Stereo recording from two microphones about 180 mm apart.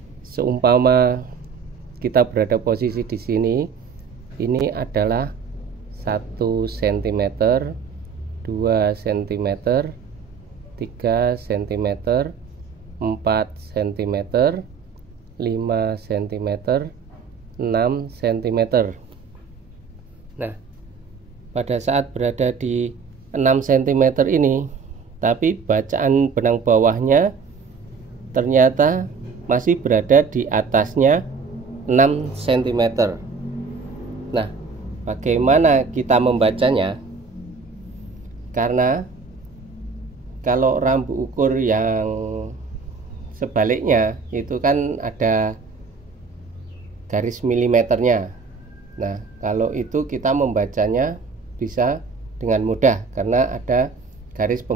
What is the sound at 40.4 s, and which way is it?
Speech, 45° right (ahead or behind).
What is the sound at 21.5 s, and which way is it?
Speech, 40° right (ahead or behind).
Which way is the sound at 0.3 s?
55° right (ahead or behind).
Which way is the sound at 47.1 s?
45° right (ahead or behind).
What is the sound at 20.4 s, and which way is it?
Speech, 10° right (ahead or behind).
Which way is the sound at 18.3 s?
65° right (ahead or behind).